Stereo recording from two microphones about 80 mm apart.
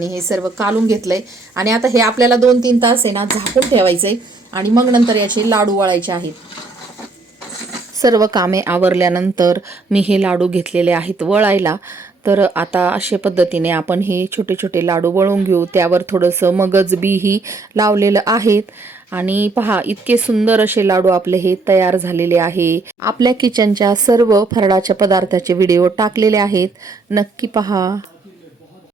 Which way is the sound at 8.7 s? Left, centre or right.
Right.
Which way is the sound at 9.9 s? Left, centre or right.
Centre.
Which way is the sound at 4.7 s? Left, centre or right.
Right.